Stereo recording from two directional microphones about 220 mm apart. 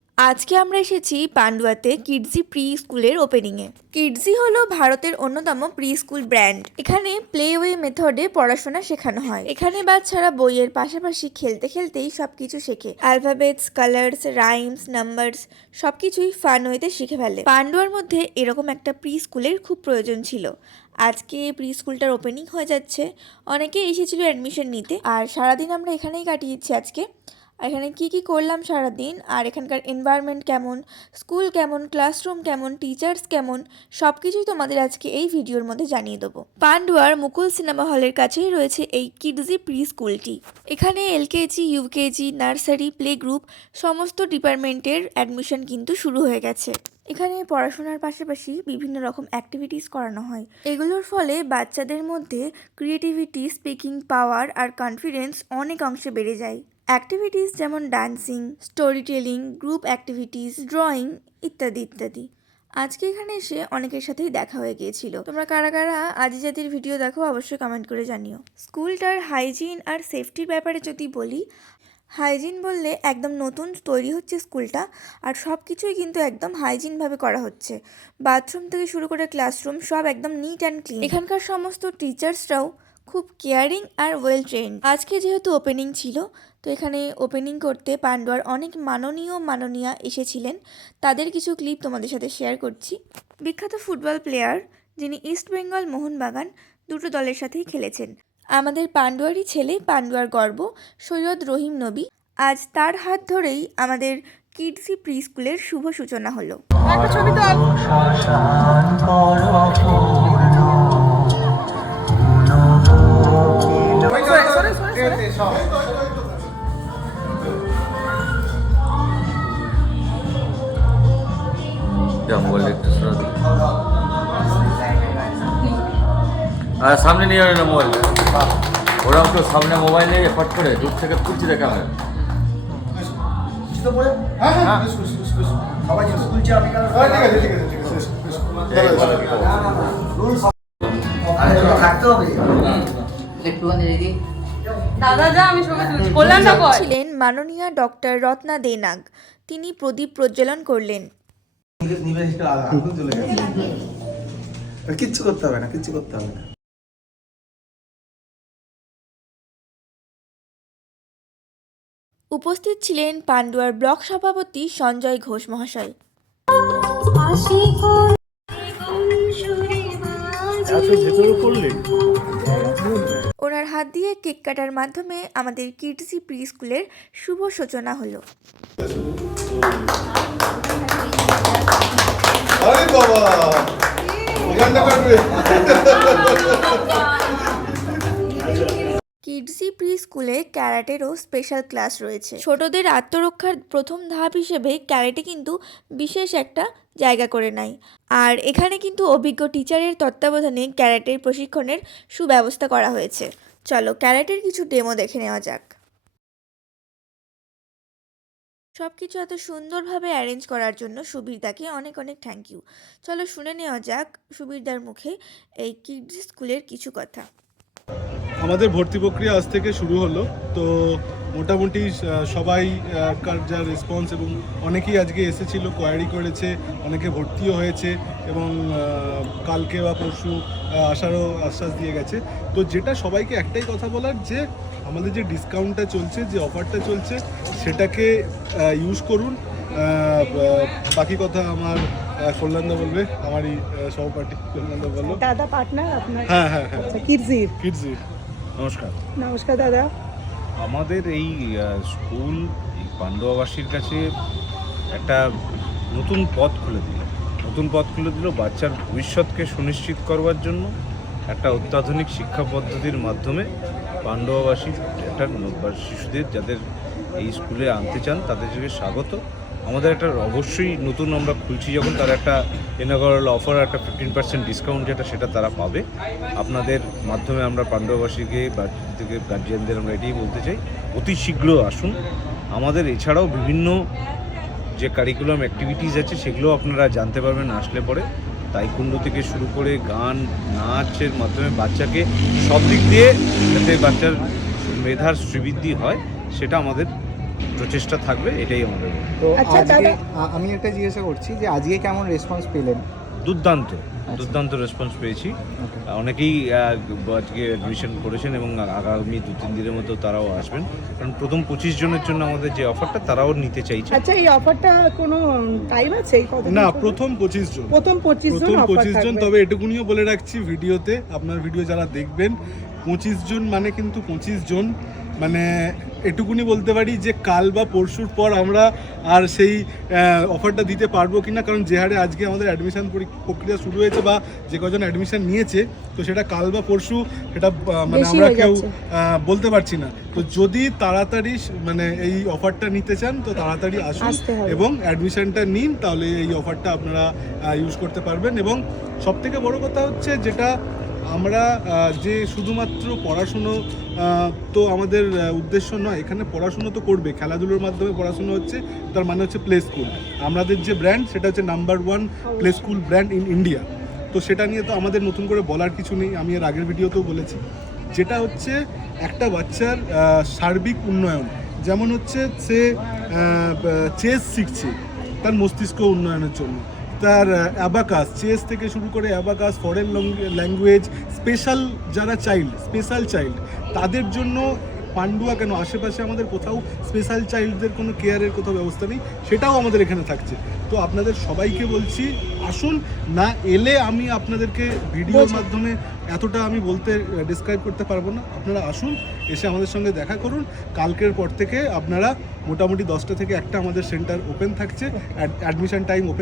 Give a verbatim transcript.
আজকে আমরা এসেছি পান্ডুয়াতে কিডজি প্রি স্কুলের ওপেনিংয়ে। কিডজি হলো ভারতের অন্যতম প্রি স্কুল ব্র্যান্ড। এখানে প্লে ওয়ে মেথডে পড়াশোনা শেখানো হয়। এখানে বাচ্চারা বইয়ের পাশাপাশি খেলতে খেলতেই সবকিছু শেখে। অ্যালফাবেটস, কালার্স, রাইমস, নাম্বারস সবকিছুই ফান ওয়েতে শিখে ফেলে। পান্ডুয়ার মধ্যে এরকম একটা প্রি স্কুলের খুব প্রয়োজন ছিল। আজকে প্রি স্কুলটার ওপেনিং হয়ে যাচ্ছে। অনেকে এসেছিল অ্যাডমিশন নিতে, আর সারাদিন আমরা এখানেই কাটিয়েছি আজকে। এখানে কি কি করলাম সারাদিন, আর এখানকার এনভায়রনমেন্ট কেমন, স্কুল কেমন, ক্লাসরুম কেমন, টিচার্স কেমন, সব কিছুই তোমাদের আজকে এই ভিডিওর মধ্যে জানিয়ে দেবো। পান্ডুয়ার মুকুল সিনেমা হলের কাছেই রয়েছে এই কিডজি প্রি স্কুলটি। এখানে LKG, UKG, nursery, play group সমস্ত ডিপার্টমেন্টের অ্যাডমিশন কিন্তু শুরু হয়ে গেছে। এখানে পড়াশোনার পাশাপাশি বিভিন্ন রকম অ্যাক্টিভিটিস করানো হয়। এগুলোর ফলে বাচ্চাদের মধ্যে ক্রিয়েটিভিটি, স্পিকিং পাওয়ার আর কনফিডেন্স অনেক অংশে বেড়ে যায়। অ্যাক্টিভিটিস যেমন dancing, story telling, group activities, drawing ইত্যাদি ইত্যাদি। আজকে এখানে এসে অনেকের সাথেই দেখা হয়ে গিয়েছিল। তোমরা কারা কারা আজিজাতির ভিডিও দেখো অবশ্যই কমেন্ট করে জানিও। স্কুলটার হাইজিন আর সেফটির ব্যাপারে যদি বলি, হাইজিন বললে একদম নতুন তৈরি হচ্ছে স্কুলটা, আর সব কিছুই কিন্তু একদম হাইজিনভাবে করা হচ্ছে। বাথরুম থেকে শুরু করে ক্লাসরুম সব একদম নিট অ্যান্ড ক্লিন। এখানকার সমস্ত টিচার্সরাও খুব কেয়ারিং আর ওয়েল ট্রেন্ড। আজকে যেহেতু ওপেনিং ছিল, তো এখানে ওপেনিং করতে পান্ডুয়ার অনেক মাননীয় মাননীয়া এসেছিলেন। তাদের কিছু ক্লিপ তোমাদের সাথে শেয়ার করছি। বিখ্যাত ফুটবল প্লেয়ার যিনি ইস্ট বেঙ্গল, মোহনবাগান দুটো দলের সাথেই খেলেছেন। আমাদের পান্ডুয়ারই ছেলে, পান্ডুয়ার গর্ব সৈয়দ রহিম নবী, আজ তার হাত ধরেই আমাদের কিডজি প্রি স্কুলের শুভ সূচনা হলো। আর সামনে নিয়ে না মোবাইল, ওরা তো সামনে মোবাইল নিয়ে ফট করে দূর থেকে তুলছি দেখা হয়। ছিলেন মাননীয়া ডক্টর রত্না দেনাগ। তিনি প্রদীপ প্রজ্বলন করলেন। কিচ্ছু করতে হবে না, কিচ্ছু করতে হবে না। উপস্থিত ছিলেন পান্ডুয়ার ব্লক সভাপতি সঞ্জয় ঘোষ মহাশয়। ওনার হাত দিয়ে কেক কাটার মাধ্যমে আমাদের কিডজি প্রি স্কুলের শুভ সূচনা হলো। কিডজি প্রি স্কুলে ক্যারাটেরও স্পেশাল ক্লাস রয়েছে। ছোটদের আত্মরক্ষার প্রথম ধাপ হিসেবে ক্যারাটে কিন্তু বিশেষ একটা জায়গা করে নেয়। আর এখানে কিন্তু অভিজ্ঞ টিচারের তত্ত্বাবধানে ক্যারাটের প্রশিক্ষণের সুব্যবস্থা করা হয়েছে। চলো ক্যারাটের কিছু ডেমো দেখে নেওয়া যাক। সবকিছু এত সুন্দরভাবে অ্যারেঞ্জ করার জন্য সুবীরদাকে অনেক অনেক থ্যাংক ইউ। চলো শুনে নেওয়া যাক সুবীরদার মুখে এই কিডস স্কুলের কিছু কথা। আমাদের ভর্তি প্রক্রিয়া আজ থেকে শুরু হলো, তো মোটামুটি সবাই যা রেসপন্স এবং অনেকেই আজকে এসেছিল, কোয়ারি করেছে, অনেকে ভর্তিও হয়েছে এবং কালকে বা পরশু আসারও আশ্বাস দিয়ে গেছে। তো যেটা সবাইকে একটাই কথা বলার, যে আমাদের যে ডিসকাউন্টটা চলছে, যে অফারটা চলছে, সেটাকে ইউজ করুন। বাকি কথা আমার কল্যাণদা বলবে, আমারই সহপাঠী কল্যাণদা বলবো। দাদা পার্টনার আপনার? হ্যাঁ হ্যাঁ হ্যাঁ কিডজির কিডজির নমস্কার। নমস্কার দাদা। আমাদের এই স্কুল এই পান্ডুয়াবাসীর কাছে একটা নতুন পথ খুলে দিল নতুন পথ খুলে দিল বাচ্চার ভবিষ্যৎকে সুনিশ্চিত করবার জন্য একটা অত্যাধুনিক শিক্ষা পদ্ধতির মাধ্যমে পান্ডুয়াবাসী একটা শিশুদের যাদের এই স্কুলে আনতে চান তাদেরকে স্বাগত। আমাদের একটা অবশ্যই নতুন আমরা খুলছি যখন, তারা একটা ইনঅগারাল অফার, একটা ফিফটিন পার্সেন্ট ডিসকাউন্ট যেটা সেটা তারা পাবে। আপনাদের মাধ্যমে আমরা পান্ডুয়াবাসীকে বা থেকে গার্জিয়ানদের আমরা এটাই বলতে চাই, অতি শীঘ্র আসুন। আমাদের এছাড়াও বিভিন্ন যে কারিকুলাম অ্যাক্টিভিটিস আছে সেগুলো আপনারা জানতে পারবেন আসলে পরে। তাইকুন্ডু থেকে শুরু করে গান, নাচের মাধ্যমে বাচ্চাকে সব দিক দিয়ে যাতে বাচ্চার মেধার শ্রীবৃদ্ধি হয় সেটা আমাদের প্রচেষ্টা থাকবে, এটাই আমাদের। তো আজকে আমি একটা জিজ্ঞাসা করছি যে আজকে কেমন রেসপন্স পেলেন? দুর্দান্ত দুর্দান্ত রেসপন্স পেয়েছি। অনেকেই আজকে অ্যাডমিশন করেছেন এবং আগামী দু তিন দিনের মতো তারাও আসবেন, কারণ প্রথম পঁচিশ জনের জন্য আমাদের যে অফারটা তারাও নিতে চাইছে। আচ্ছা, এই অফারটা কোনো টাইম আছে? না, প্রথম পঁচিশ জন প্রথম পঁচিশ জন পঁচিশ জন তবে এটুকুনিও বলে রাখছি, ভিডিওতে আপনার ভিডিও যারা দেখবেন, পঁচিশ জন মানে কিন্তু পঁচিশ জন মানে এটুকুনি বলতে পারি যে কাল বা পরশুর পর আমরা আর সেই অফারটা দিতে পারবো কিনা, কারণ যে হারে আজকে আমাদের অ্যাডমিশন প্রক্রিয়া শুরু হয়েছে বা যে কজন অ্যাডমিশন নিয়েছে, তো সেটা কাল বা পরশু সেটা মানে আমরা কেউ বলতে পারছি না। তো যদি তাড়াতাড়ি মানে এই অফারটা নিতে চান তো তাড়াতাড়ি আসুন এবং অ্যাডমিশনটা নিন, তাহলে এই অফারটা আপনারা ইউজ করতে পারবেন। এবং সবথেকে বড় কথা হচ্ছে যেটা আমরা যে শুধুমাত্র পড়াশুনো তো আমাদের উদ্দেশ্য নয়, এখানে পড়াশুনো তো করবে, খেলাধুলোর মাধ্যমে পড়াশুনো হচ্ছে, তার মানে হচ্ছে প্লে স্কুল। আমাদের যে ব্র্যান্ড সেটা হচ্ছে number one play school brand in India. তো সেটা নিয়ে তো আমাদের নতুন করে বলার কিছু নেই, আমি এর আগের ভিডিওতেও বলেছি। যেটা হচ্ছে একটা বাচ্চার সার্বিক উন্নয়ন, যেমন হচ্ছে সে চেস শিখছে তার মস্তিষ্ক উন্নয়নের জন্য, তার অ্যাবাকাস, চেস থেকে শুরু করে অ্যাবাকাস, ফরেন ল্যাঙ্গুয়েজ, স্পেশাল যারা চাইল্ড স্পেশাল চাইল্ড তাদের জন্য পান্ডুয়া কেন আশেপাশে আমাদের কোথাও স্পেশাল চাইল্ডদের কোনো কেয়ারের কোথাও ব্যবস্থা নেই, সেটাও আমাদের এখানে থাকছে। তো আপনাদের সবাইকে বলছি আসুন, না এলে আমি আপনাদেরকে ভিডিওর মাধ্যমে এতটা আমি বলতে ডিসক্রাইব করতে পারবো না। আপনারা আসুন, এসে আমাদের সঙ্গে দেখা করুন। কালকের পর থেকে আপনারা মোটামুটি দশটা থেকে একটা আমাদের সেন্টার ওপেন থাকছে, অ্যাডমিশন টাইম ওপেন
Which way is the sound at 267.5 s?
5° right (ahead or behind).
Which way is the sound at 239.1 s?
Centre (ahead or behind).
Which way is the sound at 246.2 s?
Centre (ahead or behind).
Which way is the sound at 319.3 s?
Centre (ahead or behind).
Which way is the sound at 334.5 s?
Centre (ahead or behind).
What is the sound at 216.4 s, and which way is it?
Speech, 30° right (ahead or behind).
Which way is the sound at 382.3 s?
Centre (ahead or behind).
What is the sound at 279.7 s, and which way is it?
A man's voice, centre (ahead or behind).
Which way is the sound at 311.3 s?
Centre (ahead or behind).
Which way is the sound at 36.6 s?
35° right (ahead or behind).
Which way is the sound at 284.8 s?
Centre (ahead or behind).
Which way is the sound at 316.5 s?
Centre (ahead or behind).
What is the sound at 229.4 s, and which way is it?
A man's voice, centre (ahead or behind).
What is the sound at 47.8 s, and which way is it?
A woman's voice, 10° right (ahead or behind).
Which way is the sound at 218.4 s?
Centre (ahead or behind).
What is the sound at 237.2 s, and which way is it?
Speech, 15° left (ahead or behind).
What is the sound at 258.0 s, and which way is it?
Speech, centre (ahead or behind).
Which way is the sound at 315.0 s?
55° right (ahead or behind).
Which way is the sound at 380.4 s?
Centre (ahead or behind).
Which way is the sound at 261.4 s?
Centre (ahead or behind).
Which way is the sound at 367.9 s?
Centre (ahead or behind).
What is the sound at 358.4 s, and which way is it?
A man's voice, centre (ahead or behind).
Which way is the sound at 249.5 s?
55° right (ahead or behind).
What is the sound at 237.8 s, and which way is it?
A man's voice, centre (ahead or behind).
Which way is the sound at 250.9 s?
Centre (ahead or behind).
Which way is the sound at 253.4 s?
Centre (ahead or behind).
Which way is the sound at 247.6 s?
Centre (ahead or behind).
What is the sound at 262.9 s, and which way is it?
A man's voice, centre (ahead or behind).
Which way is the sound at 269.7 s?
Centre (ahead or behind).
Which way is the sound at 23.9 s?
25° right (ahead or behind).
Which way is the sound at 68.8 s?
10° right (ahead or behind).